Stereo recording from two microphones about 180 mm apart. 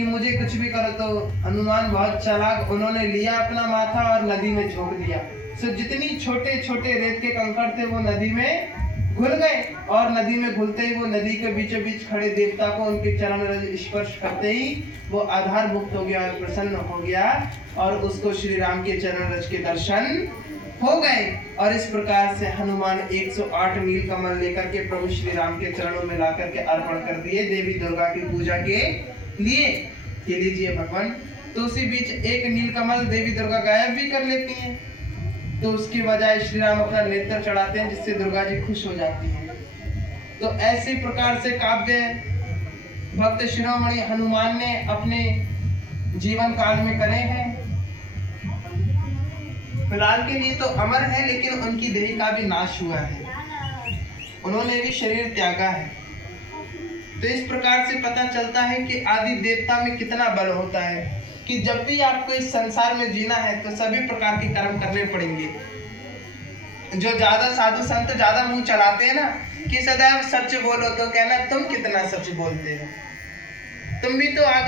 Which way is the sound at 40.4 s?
50° left (ahead or behind).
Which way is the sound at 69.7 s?
40° left (ahead or behind).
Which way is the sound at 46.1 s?
15° left (ahead or behind).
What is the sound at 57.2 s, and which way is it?
A man's voice, 90° left.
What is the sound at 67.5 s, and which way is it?
A man's voice, 25° left (ahead or behind).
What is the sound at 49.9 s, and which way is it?
A man's voice, 15° left (ahead or behind).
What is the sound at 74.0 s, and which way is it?
Speech, 60° left (ahead or behind).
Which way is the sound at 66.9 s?
35° left (ahead or behind).